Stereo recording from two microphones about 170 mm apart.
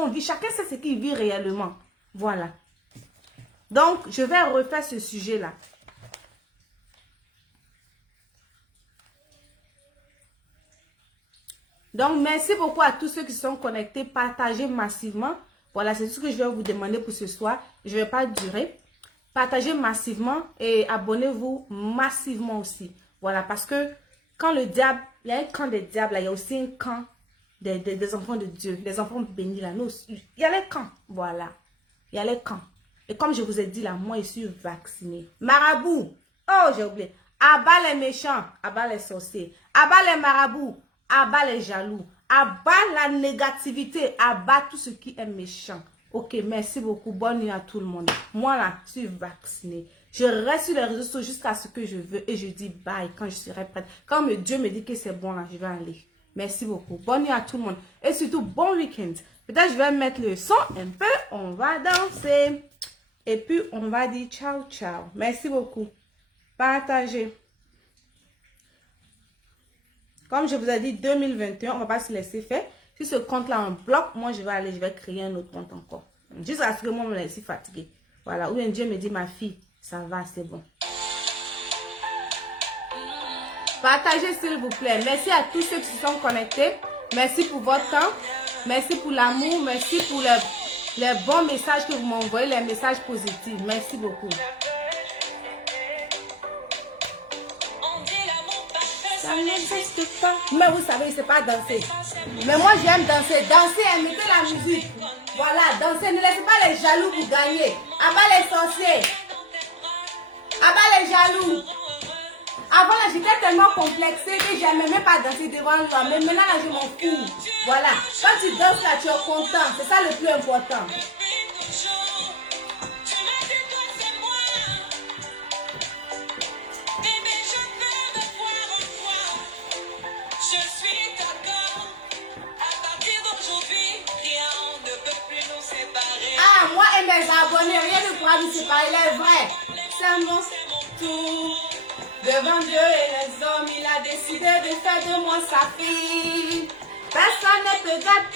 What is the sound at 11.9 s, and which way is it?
A woman's voice, 5° left (ahead or behind).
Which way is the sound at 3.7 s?
Centre (ahead or behind).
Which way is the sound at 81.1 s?
30° right (ahead or behind).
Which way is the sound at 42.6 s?
Centre (ahead or behind).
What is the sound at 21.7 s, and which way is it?
A woman's voice, 5° left (ahead or behind).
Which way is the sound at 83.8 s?
Centre (ahead or behind).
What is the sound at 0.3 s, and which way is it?
A woman's voice, 5° left (ahead or behind).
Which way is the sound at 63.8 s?
Centre (ahead or behind).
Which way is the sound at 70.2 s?
Centre (ahead or behind).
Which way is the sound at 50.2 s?
5° left (ahead or behind).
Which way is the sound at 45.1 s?
5° left (ahead or behind).